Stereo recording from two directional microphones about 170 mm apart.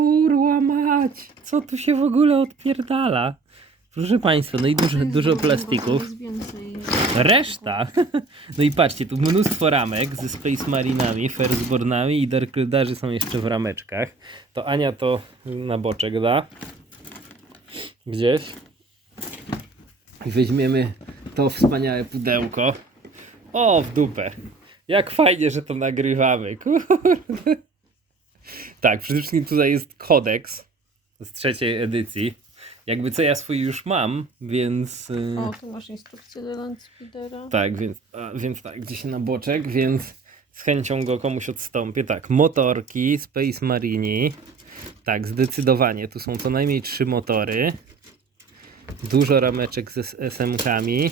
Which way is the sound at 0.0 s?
60° right (ahead or behind).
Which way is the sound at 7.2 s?
35° right (ahead or behind).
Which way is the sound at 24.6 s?
30° right (ahead or behind).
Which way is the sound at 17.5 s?
30° right (ahead or behind).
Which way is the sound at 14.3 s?
25° right (ahead or behind).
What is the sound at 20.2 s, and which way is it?
Speech, 70° right (ahead or behind).